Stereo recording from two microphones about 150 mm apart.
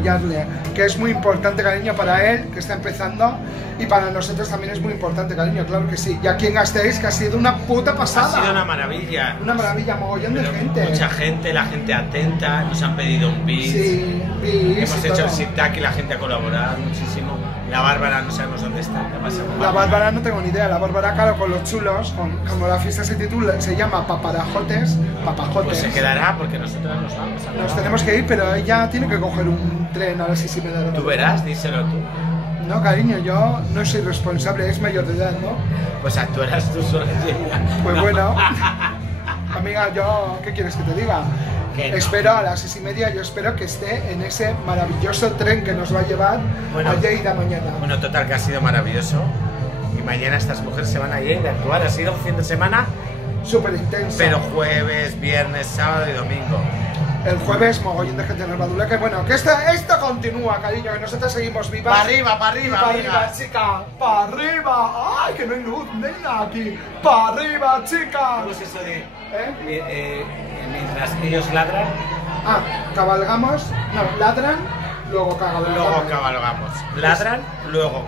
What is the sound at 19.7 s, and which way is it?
Speech, 5° right (ahead or behind).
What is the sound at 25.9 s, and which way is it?
Speech, 20° right (ahead or behind).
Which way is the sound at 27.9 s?
10° right (ahead or behind).